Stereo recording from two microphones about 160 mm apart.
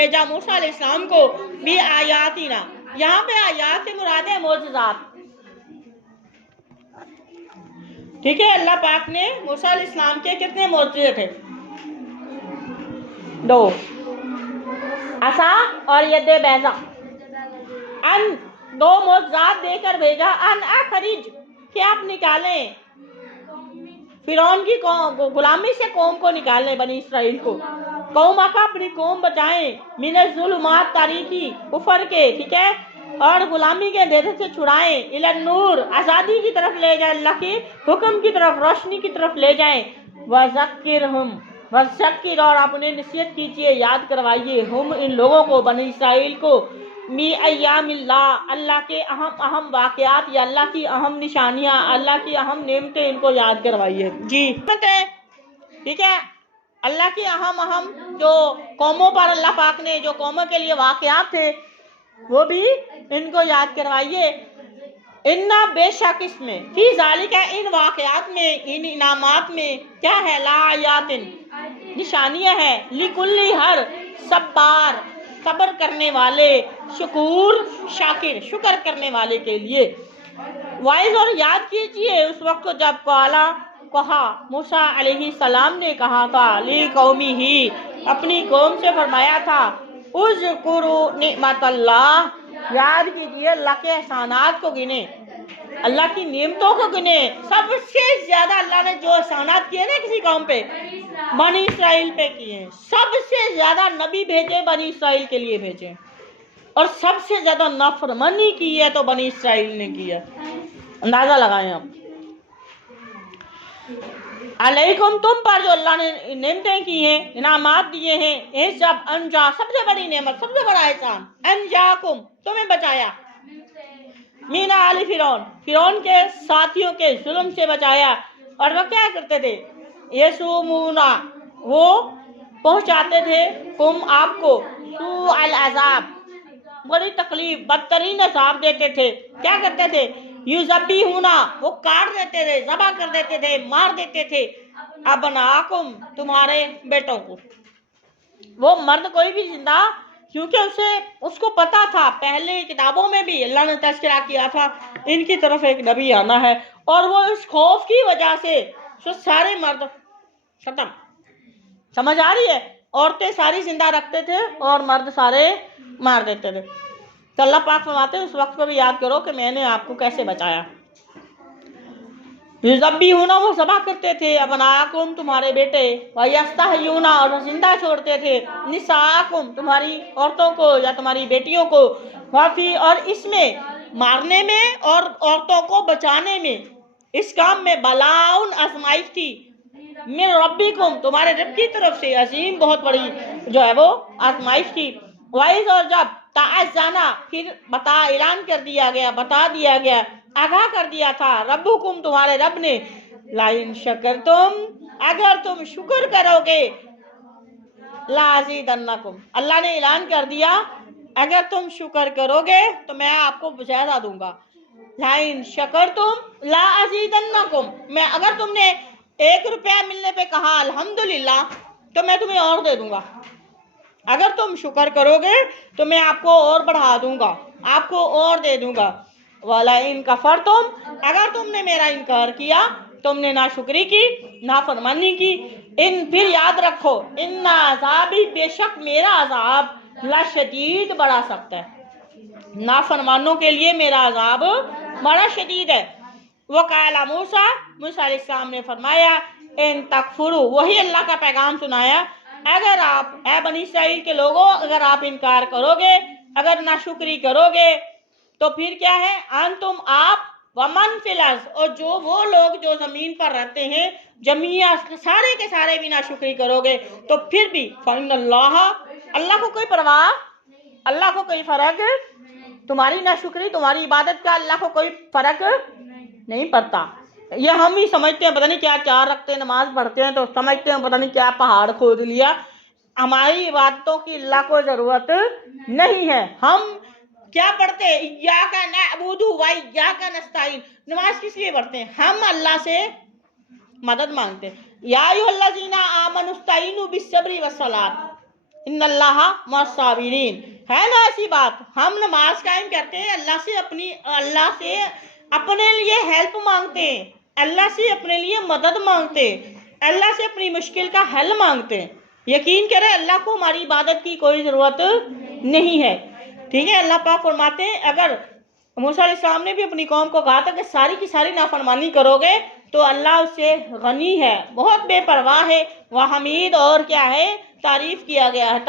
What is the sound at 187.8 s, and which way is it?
A woman's voice, 45° left (ahead or behind).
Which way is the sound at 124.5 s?
40° left (ahead or behind).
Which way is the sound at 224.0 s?
40° left (ahead or behind).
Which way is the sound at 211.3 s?
40° left (ahead or behind).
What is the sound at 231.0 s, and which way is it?
A woman's voice, 45° left (ahead or behind).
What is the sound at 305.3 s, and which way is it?
A woman's voice, 40° left (ahead or behind).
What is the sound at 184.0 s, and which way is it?
A woman's voice, 50° left (ahead or behind).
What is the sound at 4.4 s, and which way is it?
A woman's voice, 30° left (ahead or behind).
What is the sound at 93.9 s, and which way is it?
A woman's voice, 25° left (ahead or behind).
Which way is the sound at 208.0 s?
40° left (ahead or behind).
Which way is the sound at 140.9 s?
35° left (ahead or behind).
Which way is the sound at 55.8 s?
30° left (ahead or behind).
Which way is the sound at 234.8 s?
35° left (ahead or behind).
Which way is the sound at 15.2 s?
25° left (ahead or behind).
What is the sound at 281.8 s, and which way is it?
A woman's voice, 30° left (ahead or behind).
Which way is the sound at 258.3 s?
35° left (ahead or behind).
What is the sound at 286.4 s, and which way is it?
Speech, 35° left (ahead or behind).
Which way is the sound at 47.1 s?
35° left (ahead or behind).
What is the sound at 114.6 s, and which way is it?
A woman's voice, 30° left (ahead or behind).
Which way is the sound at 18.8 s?
35° left (ahead or behind).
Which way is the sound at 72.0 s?
30° left (ahead or behind).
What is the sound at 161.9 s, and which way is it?
A woman's voice, 30° left (ahead or behind).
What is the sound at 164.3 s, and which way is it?
A woman's voice, 20° left (ahead or behind).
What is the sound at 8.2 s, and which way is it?
A woman's voice, 45° left (ahead or behind).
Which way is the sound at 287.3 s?
55° left (ahead or behind).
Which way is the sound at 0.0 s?
50° left (ahead or behind).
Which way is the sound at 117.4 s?
30° left (ahead or behind).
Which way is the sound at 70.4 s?
40° left (ahead or behind).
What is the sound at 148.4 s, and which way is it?
A woman's voice, 25° left (ahead or behind).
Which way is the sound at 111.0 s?
30° left (ahead or behind).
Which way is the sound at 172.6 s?
35° left (ahead or behind).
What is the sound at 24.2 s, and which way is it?
A woman's voice, 35° left (ahead or behind).